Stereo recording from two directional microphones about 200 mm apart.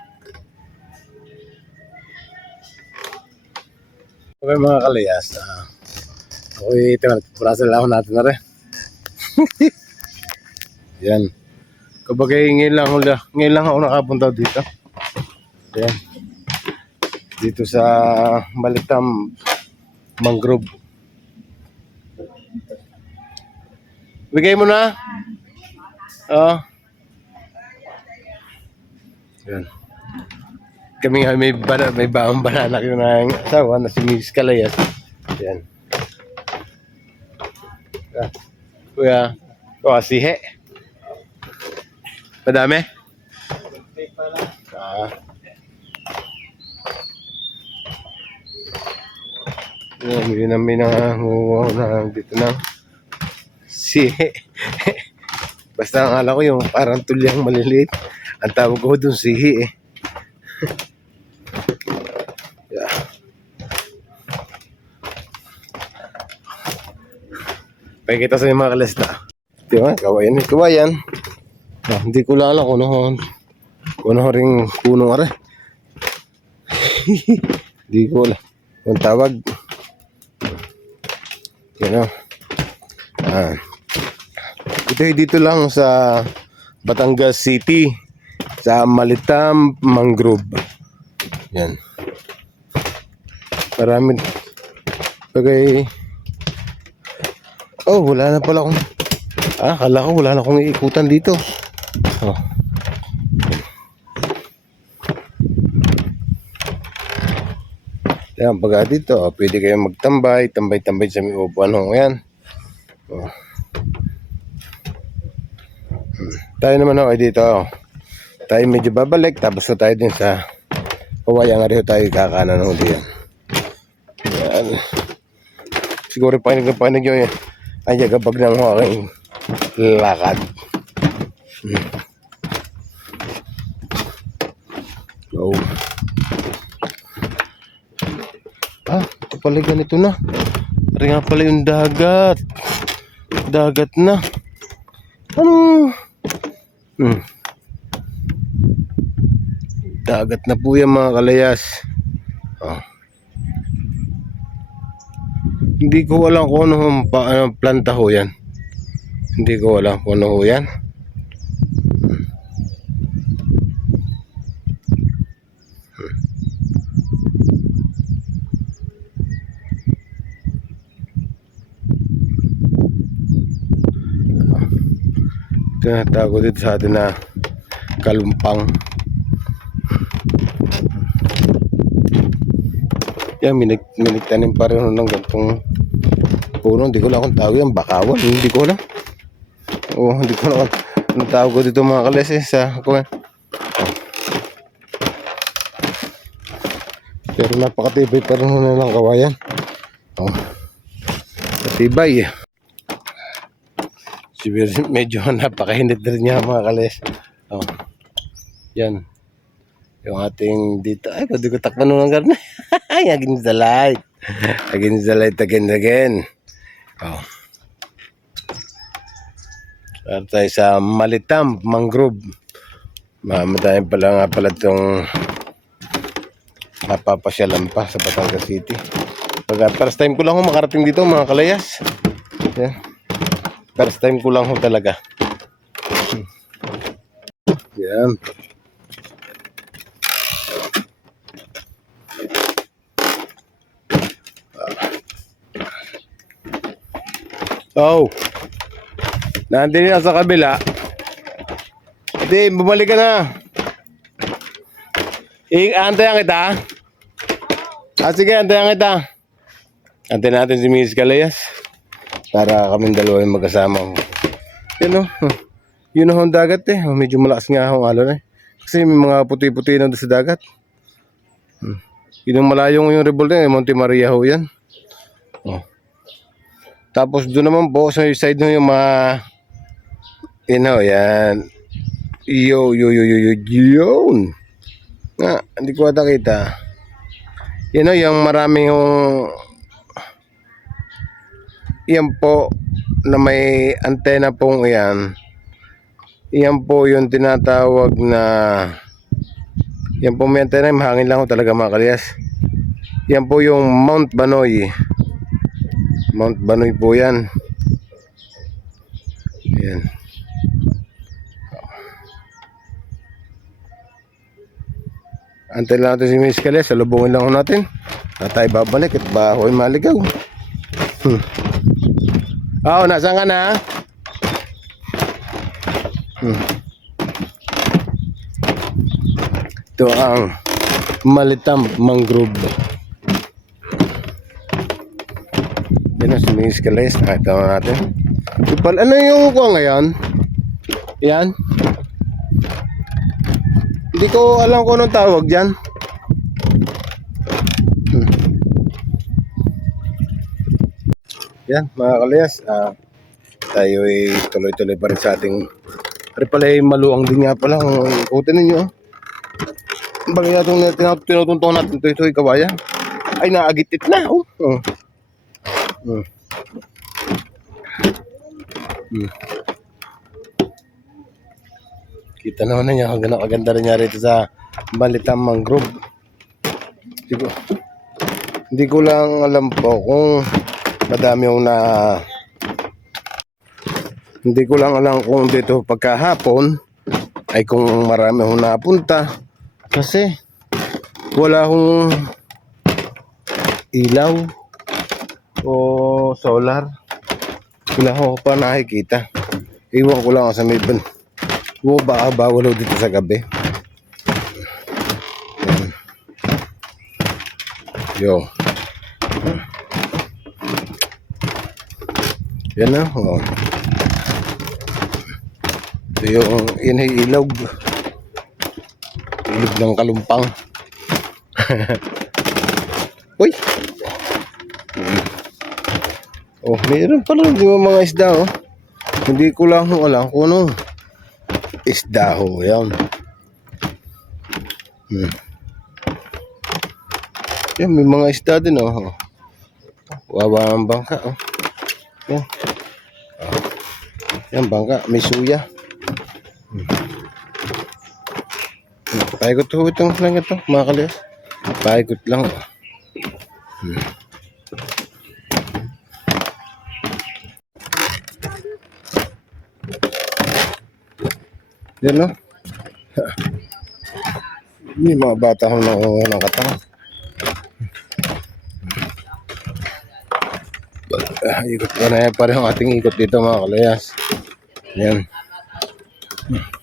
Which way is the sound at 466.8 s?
60° left (ahead or behind).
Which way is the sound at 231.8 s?
25° right (ahead or behind).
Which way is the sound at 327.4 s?
30° right (ahead or behind).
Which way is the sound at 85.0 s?
15° right (ahead or behind).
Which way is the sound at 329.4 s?
15° right (ahead or behind).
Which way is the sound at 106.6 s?
35° right (ahead or behind).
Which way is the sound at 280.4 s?
Centre (ahead or behind).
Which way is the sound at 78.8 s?
15° right (ahead or behind).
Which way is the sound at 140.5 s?
5° left (ahead or behind).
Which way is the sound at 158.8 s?
15° right (ahead or behind).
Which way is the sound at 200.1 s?
20° right (ahead or behind).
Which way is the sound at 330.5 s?
25° right (ahead or behind).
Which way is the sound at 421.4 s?
5° left (ahead or behind).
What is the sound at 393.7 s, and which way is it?
Speech, 15° left (ahead or behind).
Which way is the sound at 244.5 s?
15° right (ahead or behind).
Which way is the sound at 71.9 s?
10° right (ahead or behind).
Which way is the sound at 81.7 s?
15° right (ahead or behind).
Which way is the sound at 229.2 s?
20° right (ahead or behind).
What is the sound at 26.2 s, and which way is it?
Speech, centre (ahead or behind).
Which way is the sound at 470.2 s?
5° left (ahead or behind).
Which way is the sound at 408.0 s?
5° left (ahead or behind).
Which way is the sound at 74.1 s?
10° right (ahead or behind).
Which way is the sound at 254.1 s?
30° right (ahead or behind).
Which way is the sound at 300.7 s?
15° left (ahead or behind).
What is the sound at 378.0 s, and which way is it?
Mechanisms, 10° left (ahead or behind).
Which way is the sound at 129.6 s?
10° right (ahead or behind).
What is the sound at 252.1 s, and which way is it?
Speech, 15° right (ahead or behind).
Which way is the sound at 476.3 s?
10° left (ahead or behind).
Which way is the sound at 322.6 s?
15° right (ahead or behind).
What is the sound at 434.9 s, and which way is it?
Mechanisms, 20° left (ahead or behind).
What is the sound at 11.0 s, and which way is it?
Speech, 5° left (ahead or behind).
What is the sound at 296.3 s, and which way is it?
Speech, centre (ahead or behind).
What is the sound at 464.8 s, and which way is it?
Speech, 20° left (ahead or behind).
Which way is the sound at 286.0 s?
5° right (ahead or behind).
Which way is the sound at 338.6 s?
15° right (ahead or behind).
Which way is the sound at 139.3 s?
20° left (ahead or behind).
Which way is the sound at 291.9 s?
Centre (ahead or behind).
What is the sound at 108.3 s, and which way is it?
Speech, 15° right (ahead or behind).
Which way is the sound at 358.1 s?
15° left (ahead or behind).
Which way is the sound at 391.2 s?
10° left (ahead or behind).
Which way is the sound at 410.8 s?
10° left (ahead or behind).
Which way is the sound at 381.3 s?
15° left (ahead or behind).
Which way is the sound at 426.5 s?
Centre (ahead or behind).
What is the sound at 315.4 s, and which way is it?
Speech, centre (ahead or behind).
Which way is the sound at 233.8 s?
5° right (ahead or behind).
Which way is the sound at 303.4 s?
15° left (ahead or behind).